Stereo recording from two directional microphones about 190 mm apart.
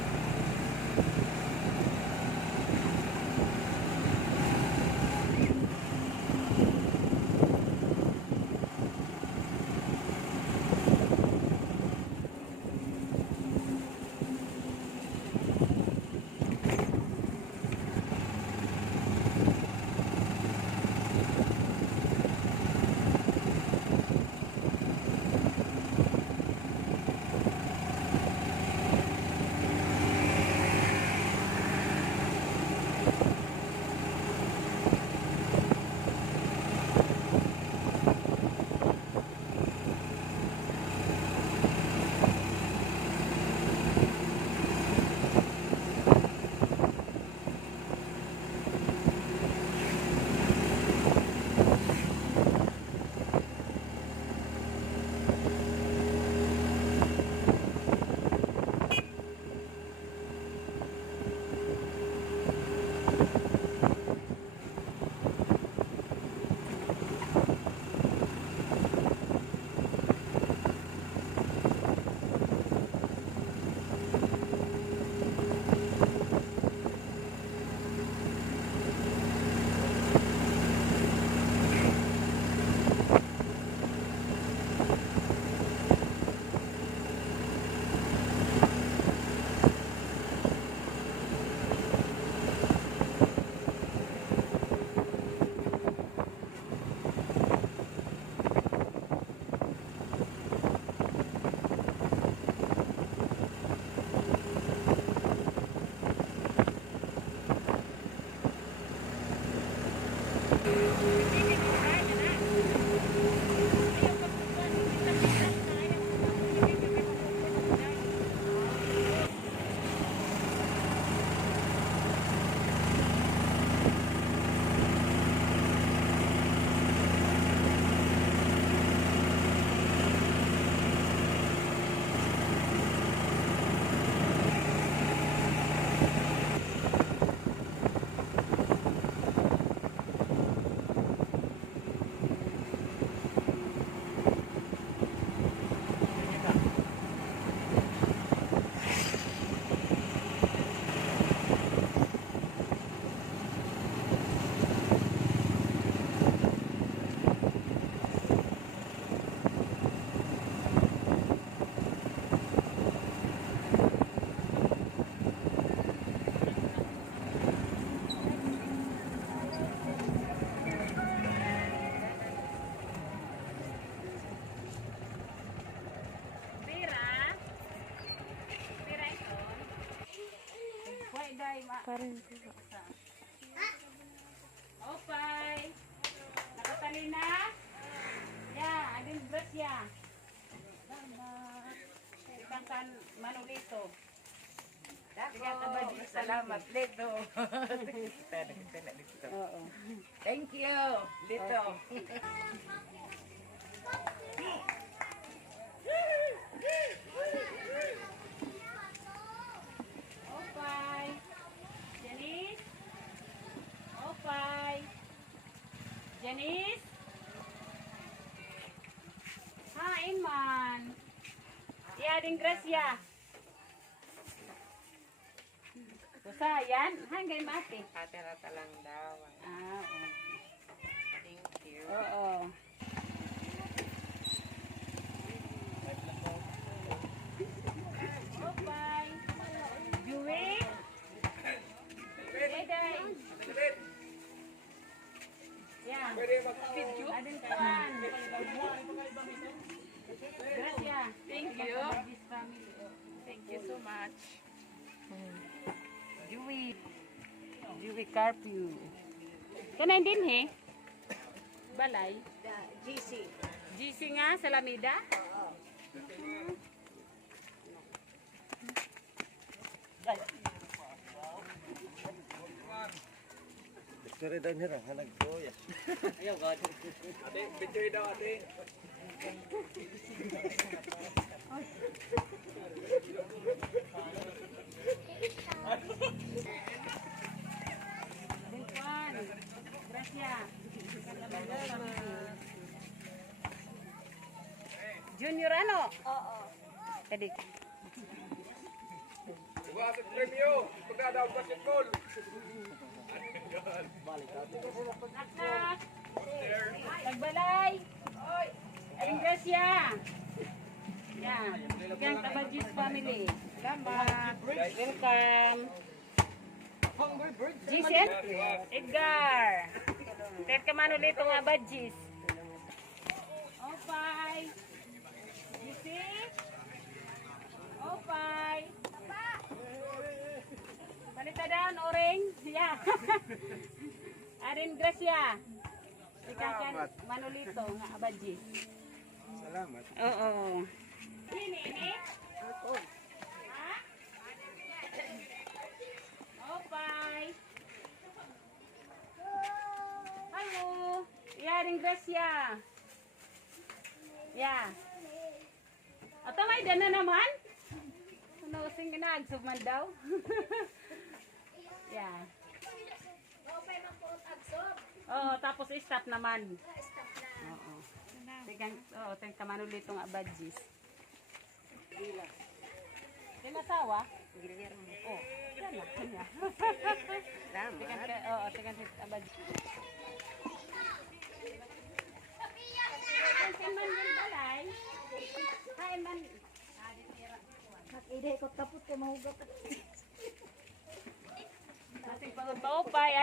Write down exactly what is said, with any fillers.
Parang ko. Opay. Nakatali na? Ya, ading brush ya. Ibangkan manong dito. Dako, salamat Lito. Oo. Thank you, Lito. Opay. Janice. Opay. Janice? Kain man. Iya, Ding Gracia. Kusa, yan. Hanggang mati. Hati-rata lang daw. Ah, oo. Thank you. Oo. Bye. Buick. Day. Yan. Adin kawan. Gracia. Thank you. Thank you so much. Buick. Buick Carpio. Kanan din he? Balay? G C. G C nga sa Lamida? Oo. Picture daw niya, hanag ko ya. Ayaw gado. Ate, picture daw ate. Bukan. Gracia. Junior ano? Oo. Tadi. Diba sa premyo, pagkadaw basketball. Balik Nakak. Pagbalay. Aling Gracia. Yan. Yang Tabajis family. Selamat. Welcome. Gisel. Edgar. Ted kaman ulit itong Abajis. Opay. Gisel. Opay. Palita down, orange. Yeah. Arin Gracia. Ikakan Manolito nga Abajis. Salamat. Oo. Ini ini. Ha? Opay. Halo. Ya, Arin Gracia. Ya. Atau may dana naman? Ano kasing ginagsog man daw? Yeah. Oh, tapos i-stop naman. Stop na. Oo. Tigang, oh, teng kaman ulit tong Abajis. Dila. Di masawa? Guillermo. Oh, sana kanya. Salamat. Tigang, oh, tigang si Abajis. Kain man din balay. Kain man. Mag-ide ko tapos kay mahugat. Nating pagod pa upay.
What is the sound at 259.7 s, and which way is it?
Speech, 25° left (ahead or behind).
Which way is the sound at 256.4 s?
15° right (ahead or behind).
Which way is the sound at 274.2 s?
55° right (ahead or behind).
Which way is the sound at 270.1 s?
5° right (ahead or behind).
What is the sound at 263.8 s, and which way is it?
A woman's voice, 65° left (ahead or behind).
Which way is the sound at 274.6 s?
35° right (ahead or behind).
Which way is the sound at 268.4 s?
15° left (ahead or behind).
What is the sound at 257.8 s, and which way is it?
Speech, 10° right (ahead or behind).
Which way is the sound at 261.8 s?
70° left (ahead or behind).